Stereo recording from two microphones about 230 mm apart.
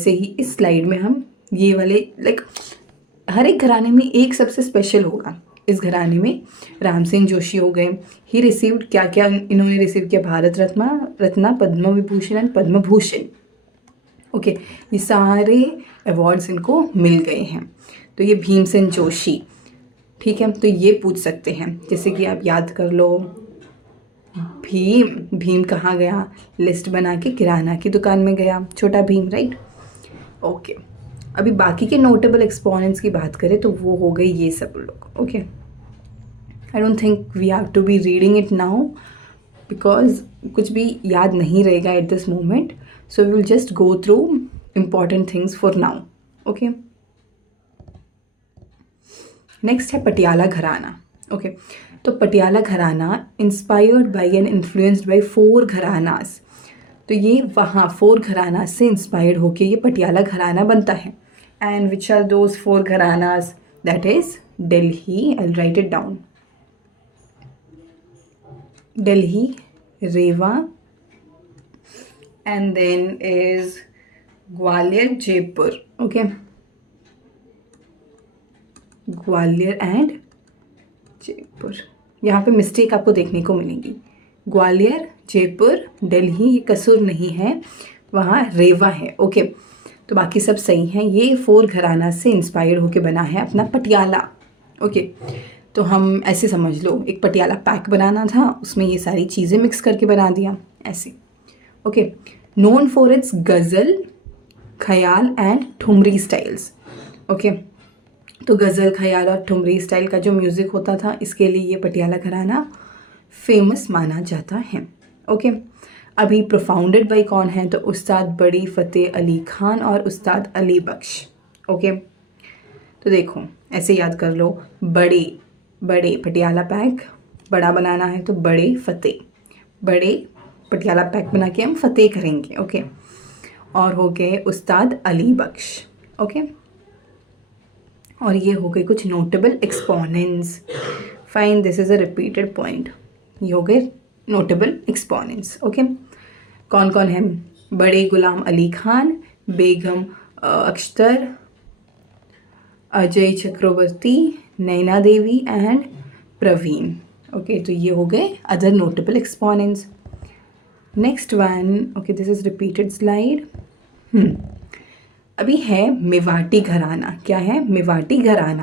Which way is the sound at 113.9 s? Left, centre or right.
Right.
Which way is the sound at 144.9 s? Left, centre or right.
Right.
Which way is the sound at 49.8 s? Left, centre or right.
Right.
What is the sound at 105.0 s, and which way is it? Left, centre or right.
Speech, right.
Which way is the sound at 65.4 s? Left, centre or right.
Right.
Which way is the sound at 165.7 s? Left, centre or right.
Right.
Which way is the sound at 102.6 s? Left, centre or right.
Right.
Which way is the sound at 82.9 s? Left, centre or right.
Right.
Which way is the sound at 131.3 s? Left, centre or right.
Right.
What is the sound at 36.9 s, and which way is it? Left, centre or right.
Speech, right.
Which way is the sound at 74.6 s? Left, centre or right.
Right.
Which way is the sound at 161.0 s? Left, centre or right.
Right.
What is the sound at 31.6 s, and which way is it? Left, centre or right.
Speech, right.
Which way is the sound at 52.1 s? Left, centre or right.
Right.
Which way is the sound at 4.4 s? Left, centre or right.
Right.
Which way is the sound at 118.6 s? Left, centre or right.
Right.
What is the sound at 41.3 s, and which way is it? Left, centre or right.
Speech, right.